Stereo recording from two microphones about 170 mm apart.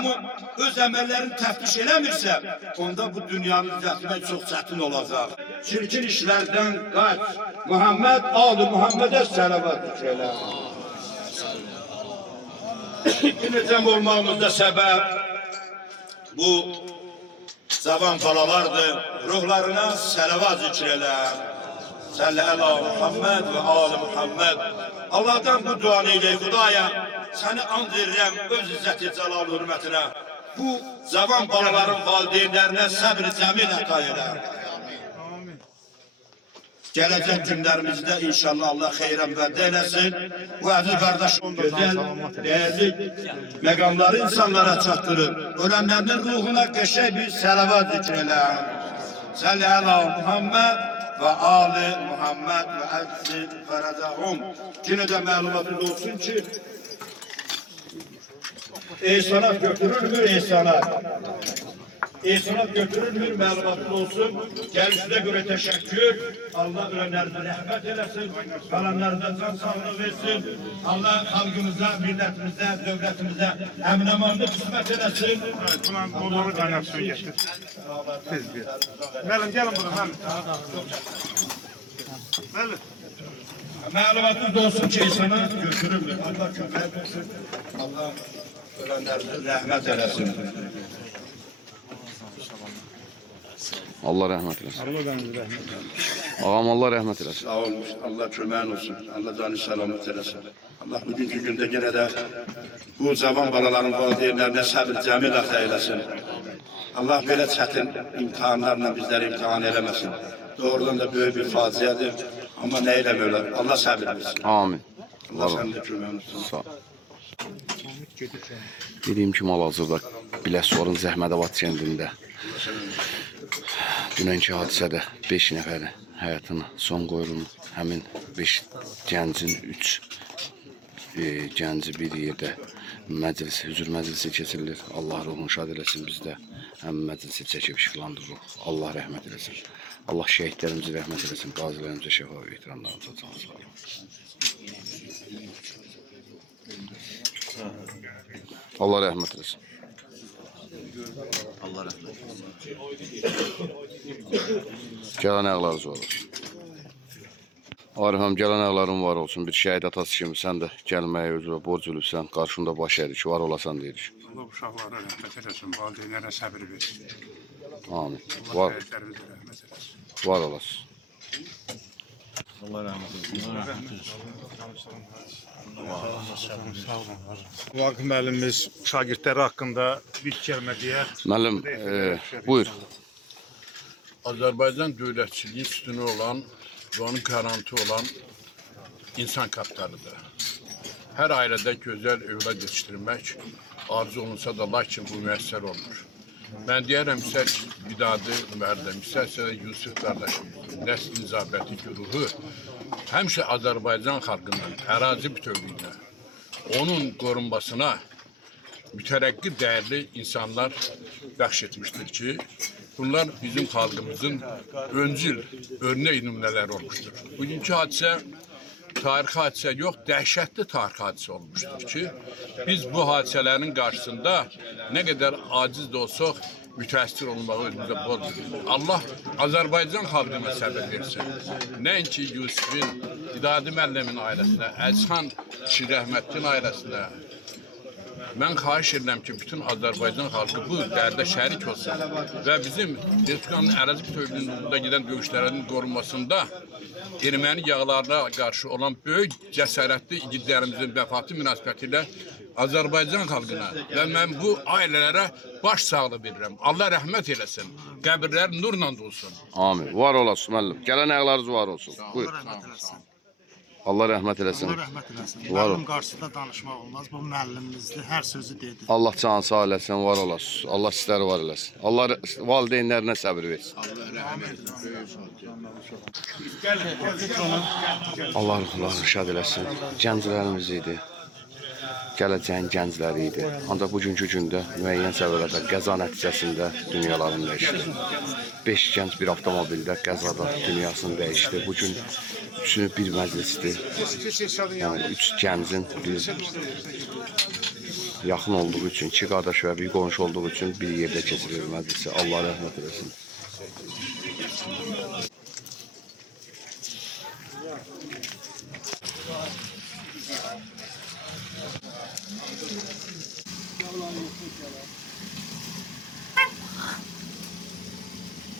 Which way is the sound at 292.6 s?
15° right (ahead or behind).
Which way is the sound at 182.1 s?
25° right (ahead or behind).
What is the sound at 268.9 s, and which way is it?
A man's voice, 20° right (ahead or behind).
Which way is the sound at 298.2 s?
15° right (ahead or behind).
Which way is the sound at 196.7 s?
25° left (ahead or behind).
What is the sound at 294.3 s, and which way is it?
Speech, 35° left (ahead or behind).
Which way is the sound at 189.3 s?
25° left (ahead or behind).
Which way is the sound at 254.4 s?
25° left (ahead or behind).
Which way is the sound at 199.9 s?
40° left (ahead or behind).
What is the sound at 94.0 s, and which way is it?
Speech, 25° right (ahead or behind).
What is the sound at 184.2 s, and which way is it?
Speech, 35° left (ahead or behind).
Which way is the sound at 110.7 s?
5° left (ahead or behind).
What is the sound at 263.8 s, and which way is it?
A man's voice, 25° right (ahead or behind).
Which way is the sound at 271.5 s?
Centre (ahead or behind).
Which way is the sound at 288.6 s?
10° right (ahead or behind).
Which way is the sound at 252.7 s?
40° left (ahead or behind).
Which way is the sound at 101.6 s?
5° left (ahead or behind).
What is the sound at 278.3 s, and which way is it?
Speech, 10° right (ahead or behind).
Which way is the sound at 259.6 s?
25° right (ahead or behind).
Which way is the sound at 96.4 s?
30° right (ahead or behind).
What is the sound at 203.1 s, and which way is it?
Speech, 35° left (ahead or behind).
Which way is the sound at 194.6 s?
20° left (ahead or behind).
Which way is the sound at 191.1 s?
30° left (ahead or behind).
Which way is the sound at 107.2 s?
15° left (ahead or behind).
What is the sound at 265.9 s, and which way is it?
Speech, 15° left (ahead or behind).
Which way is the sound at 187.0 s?
25° left (ahead or behind).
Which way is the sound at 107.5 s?
5° left (ahead or behind).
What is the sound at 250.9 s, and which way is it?
A man's voice, 25° left (ahead or behind).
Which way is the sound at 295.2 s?
15° right (ahead or behind).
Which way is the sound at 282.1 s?
10° right (ahead or behind).